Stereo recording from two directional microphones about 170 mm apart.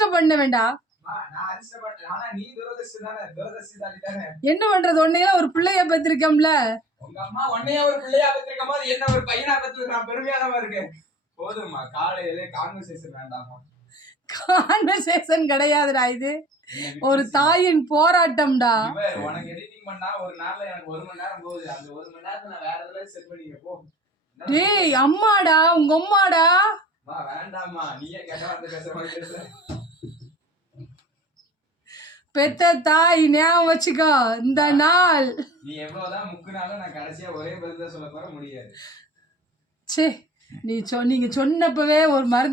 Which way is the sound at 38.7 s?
20° left (ahead or behind).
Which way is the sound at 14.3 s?
25° left (ahead or behind).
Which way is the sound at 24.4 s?
25° left (ahead or behind).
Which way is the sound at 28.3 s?
25° left (ahead or behind).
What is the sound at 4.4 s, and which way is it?
Speech, 20° left (ahead or behind).